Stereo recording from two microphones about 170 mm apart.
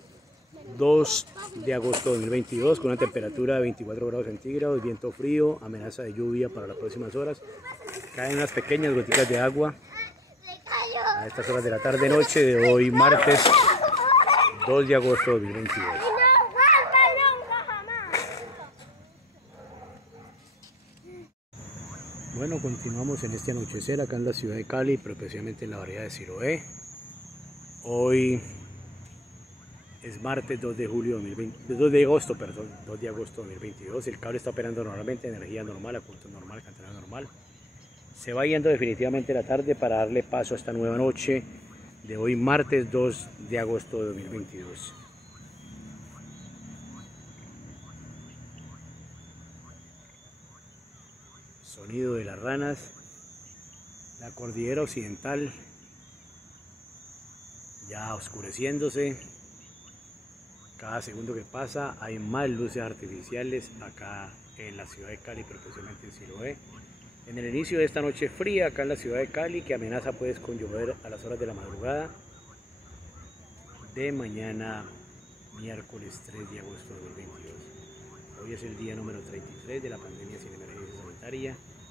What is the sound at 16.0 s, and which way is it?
Children playing, 70° left (ahead or behind).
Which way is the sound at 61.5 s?
Centre (ahead or behind).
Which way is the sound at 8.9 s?
15° right (ahead or behind).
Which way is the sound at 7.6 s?
15° right (ahead or behind).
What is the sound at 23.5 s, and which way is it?
Speech, 35° right (ahead or behind).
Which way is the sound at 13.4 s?
35° left (ahead or behind).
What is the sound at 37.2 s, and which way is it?
Speech, centre (ahead or behind).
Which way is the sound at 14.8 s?
Centre (ahead or behind).